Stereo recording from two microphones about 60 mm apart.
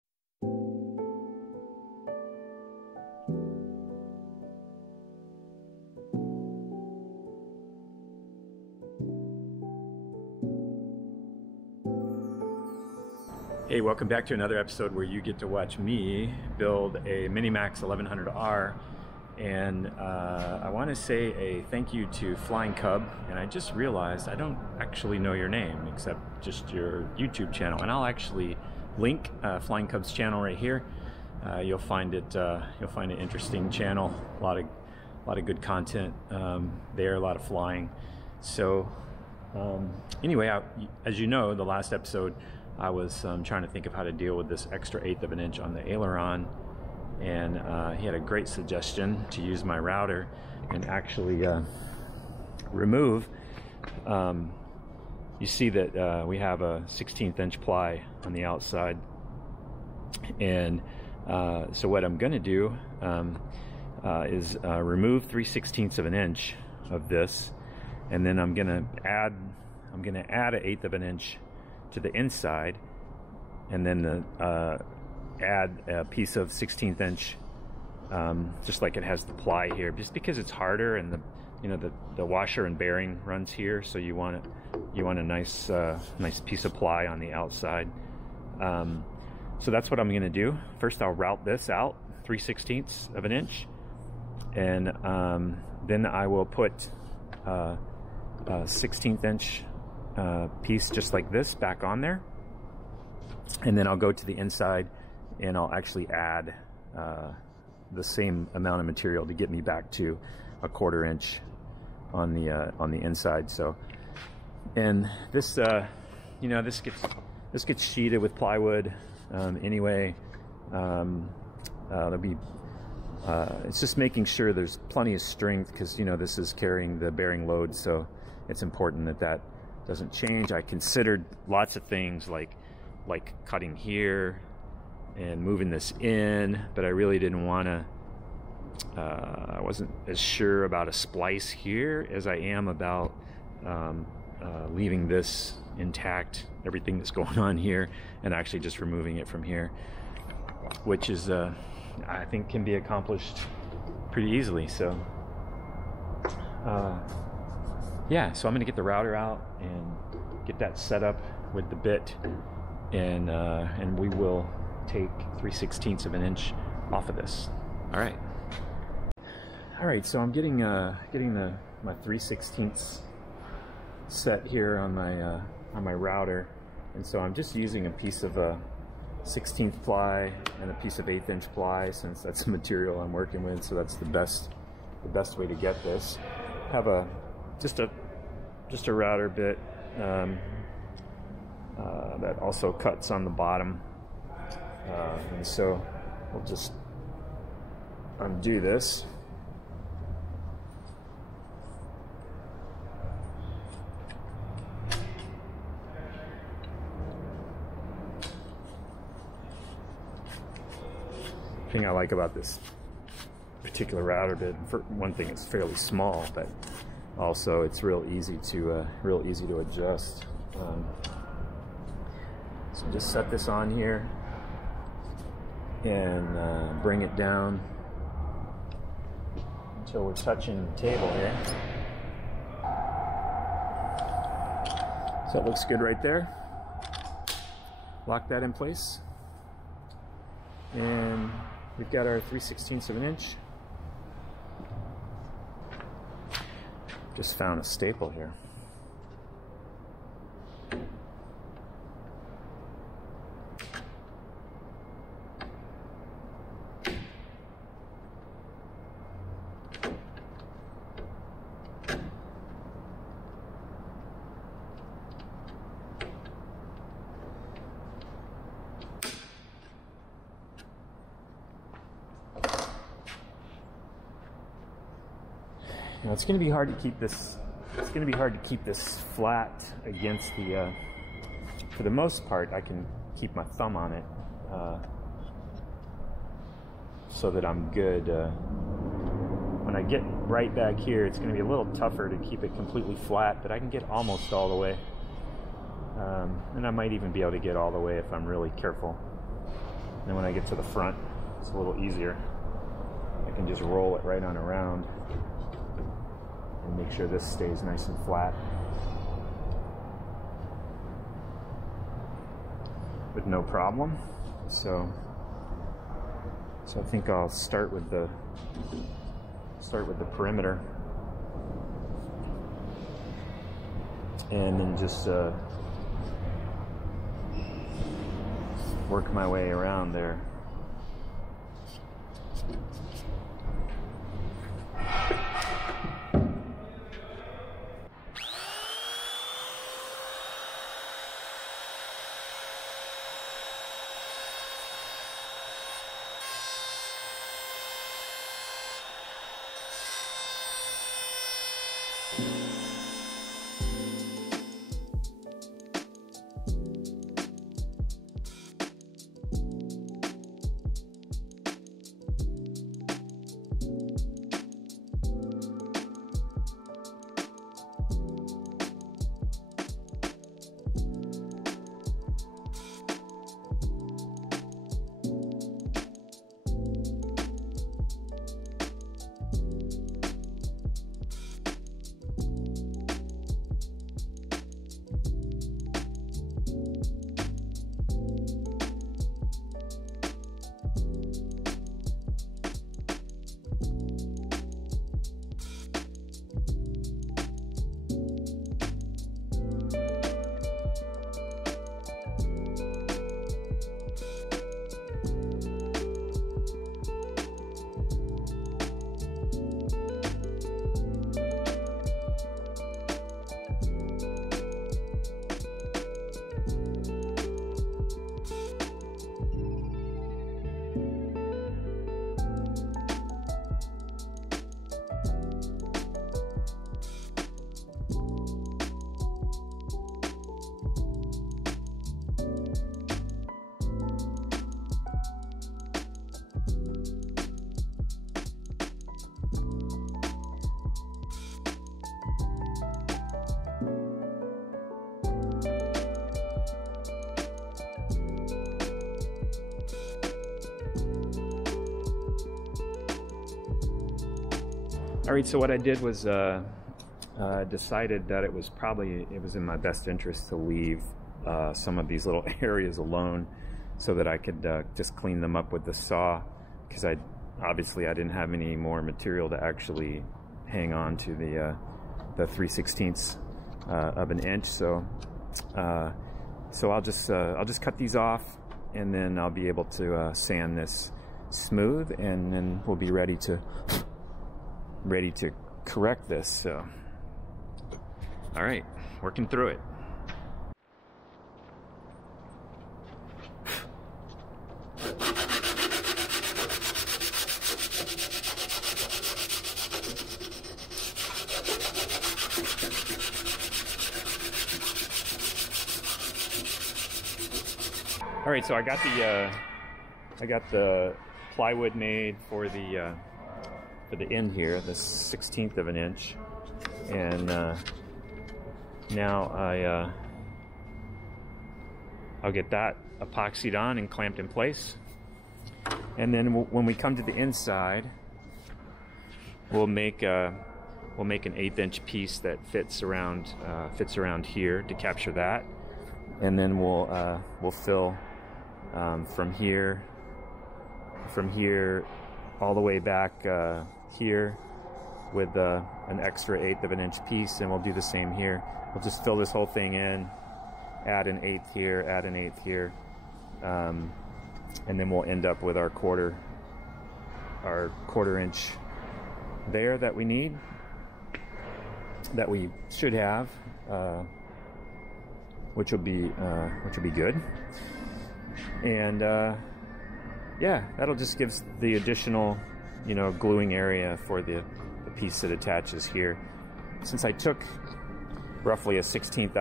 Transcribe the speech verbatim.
Hey, welcome back to another episode where you get to watch me build a Minimax eleven hundred R. And uh, I want to say a thank you to Flying Cub. And I just realized I don't actually know your name except just your YouTube channel. And I'll actually link uh, Flying Cub's channel right here. Uh, you'll find it. Uh, you'll find an interesting channel. A lot of, a lot of good content um, there. A lot of flying. So um, anyway, I, as you know, the last episode, I was um, trying to think of how to deal with this extra eighth of an inch on the aileron, and uh, he had a great suggestion to use my router and actually uh, remove. Um, you see that uh, we have a sixteenth inch ply on the outside, and uh, so what I'm going to do um, uh, is uh, remove three sixteenths of an inch of this, and then I'm going to add I'm going to add an eighth of an inch to the inside, and then the, uh, add a piece of sixteenth inch, um, just like it has the ply here, just because it's harder, and the you know the the washer and bearing runs here, so you want it, you want a nice uh, nice piece of ply on the outside. Um, so that's what I'm going to do. First, I'll route this out three sixteenths of an inch, and um, then I will put uh, a sixteenth inch Uh, piece just like this back on there, and then I'll go to the inside and I'll actually add uh, the same amount of material to get me back to a quarter inch on the uh, on the inside. So, and this uh, you know this gets this gets sheeted with plywood um, anyway. Um, uh, there'll be uh, it's just making sure there's plenty of strength, because you know this is carrying the bearing load, so it's important that that doesn't change. I considered lots of things like like cutting here and moving this in, but I really didn't want to uh, I wasn't as sure about a splice here as I am about um, uh, leaving this intact, everything that's going on here, and actually just removing it from here, which is uh, I think can be accomplished pretty easily. So uh, yeah, so I'm gonna get the router out and get that set up with the bit, and uh, and we will take three sixteenths of an inch off of this. All right, all right. So I'm getting uh, getting the my three sixteenths set here on my uh, on my router, and so I'm just using a piece of a sixteenth ply and a piece of eighth inch ply, since that's the material I'm working with. So that's the best the best way to get this. Have a just a just a router bit um, uh, that also cuts on the bottom, uh, and so we'll just undo this, the thing I like about this particular router bit, for one thing, it's fairly small, but also it's real easy to uh, real easy to adjust. Um, so just set this on here and uh, bring it down until we're touching the table here. So it looks good right there. Lock that in place, and we've got our three sixteenths of an inch. Just found a staple here. Now it's going to be hard to keep this. It's going to be hard to keep this flat against the. Uh, for the most part, I can keep my thumb on it, uh, so that I'm good. Uh, when I get right back here, it's going to be a little tougher to keep it completely flat, but I can get almost all the way. Um, and I might even be able to get all the way if I'm really careful. And when I get to the front, it's a little easier. I can just roll it right on around and make sure this stays nice and flat. With no problem. So, so I think I'll start with the start with the perimeter, and then just uh, work my way around there. All right, so what I did was uh, uh, decided that it was probably, it was in my best interest to leave uh, some of these little areas alone so that I could uh, just clean them up with the saw, because I obviously I didn't have any more material to actually hang on to the, uh, the three sixteenths uh, of an inch. So, uh, so I'll just, uh, I'll just cut these off, and then I'll be able to uh, sand this smooth, and then we'll be ready to ready to correct this. So, all right, working through it. All right, so I got the uh, I got the plywood made for the uh, for the end here, the sixteenth of an inch, and uh, now I uh, I'll get that epoxied on and clamped in place, and then we'll, when we come to the inside, we'll make a, we'll make an eighth inch piece that fits around uh, fits around here to capture that, and then we'll uh, we'll fill um, from here from here all the way back uh, here with uh, an extra eighth of an inch piece, and we'll do the same here. We'll just fill this whole thing in, add an eighth here, add an eighth here, um, and then we'll end up with our quarter our quarter inch there that we need, that we should have, uh, which will be uh, which will be good. And uh, yeah, that'll just give the additional, you know, gluing area for the, the piece that attaches here. Since I took roughly a sixteenth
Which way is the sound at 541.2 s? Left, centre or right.
Left.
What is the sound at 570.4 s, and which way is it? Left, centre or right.
Speech, left.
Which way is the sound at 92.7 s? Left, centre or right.
Left.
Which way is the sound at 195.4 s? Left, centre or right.
Left.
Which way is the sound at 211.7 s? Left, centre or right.
Left.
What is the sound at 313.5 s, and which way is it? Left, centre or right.
Speech, left.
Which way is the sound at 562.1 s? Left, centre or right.
Left.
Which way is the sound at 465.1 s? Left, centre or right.
Left.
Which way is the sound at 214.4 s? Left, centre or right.
Left.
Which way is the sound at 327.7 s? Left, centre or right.
Centre.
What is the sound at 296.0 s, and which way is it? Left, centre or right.
Speech, left.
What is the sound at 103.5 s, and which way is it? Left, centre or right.
Speech, left.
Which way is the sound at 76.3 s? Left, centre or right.
Left.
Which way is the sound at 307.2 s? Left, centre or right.
Left.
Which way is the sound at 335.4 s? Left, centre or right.
Centre.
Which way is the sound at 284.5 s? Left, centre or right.
Left.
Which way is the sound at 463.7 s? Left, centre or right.
Left.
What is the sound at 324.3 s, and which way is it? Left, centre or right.
Speech, left.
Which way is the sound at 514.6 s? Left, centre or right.
Left.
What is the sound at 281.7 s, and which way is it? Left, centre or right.
Speech, left.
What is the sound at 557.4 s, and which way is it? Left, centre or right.
Speech, left.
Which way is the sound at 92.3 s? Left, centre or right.
Left.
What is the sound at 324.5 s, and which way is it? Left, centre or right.
Speech, left.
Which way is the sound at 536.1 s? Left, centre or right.
Left.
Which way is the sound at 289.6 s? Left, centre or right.
Left.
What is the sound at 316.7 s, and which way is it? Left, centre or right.
Speech, left.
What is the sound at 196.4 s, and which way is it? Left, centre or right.
Speech, left.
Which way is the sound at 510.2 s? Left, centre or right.
Left.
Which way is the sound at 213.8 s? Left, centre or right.
Left.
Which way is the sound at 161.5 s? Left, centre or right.
Centre.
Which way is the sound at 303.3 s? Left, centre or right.
Left.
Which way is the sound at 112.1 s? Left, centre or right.
Left.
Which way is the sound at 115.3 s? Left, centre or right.
Left.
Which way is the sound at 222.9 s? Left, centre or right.
Left.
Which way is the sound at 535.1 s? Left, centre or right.
Centre.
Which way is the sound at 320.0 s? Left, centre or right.
Left.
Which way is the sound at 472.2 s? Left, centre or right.
Left.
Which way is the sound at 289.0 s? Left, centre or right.
Centre.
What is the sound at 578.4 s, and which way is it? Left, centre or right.
Speech, left.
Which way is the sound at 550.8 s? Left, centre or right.
Left.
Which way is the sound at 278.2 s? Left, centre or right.
Left.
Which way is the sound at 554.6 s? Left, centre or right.
Left.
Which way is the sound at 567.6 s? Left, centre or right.
Left.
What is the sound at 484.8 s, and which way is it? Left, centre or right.
Speech, left.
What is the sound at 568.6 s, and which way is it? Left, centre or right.
Speech, left.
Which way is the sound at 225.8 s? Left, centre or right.
Left.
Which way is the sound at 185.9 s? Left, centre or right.
Left.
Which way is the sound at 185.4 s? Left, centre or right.
Left.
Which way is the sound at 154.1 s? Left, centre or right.
Centre.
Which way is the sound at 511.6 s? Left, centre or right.
Left.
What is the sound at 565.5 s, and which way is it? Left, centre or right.
Speech, left.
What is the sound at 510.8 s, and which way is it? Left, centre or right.
Speech, left.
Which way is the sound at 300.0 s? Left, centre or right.
Centre.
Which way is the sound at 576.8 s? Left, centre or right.
Left.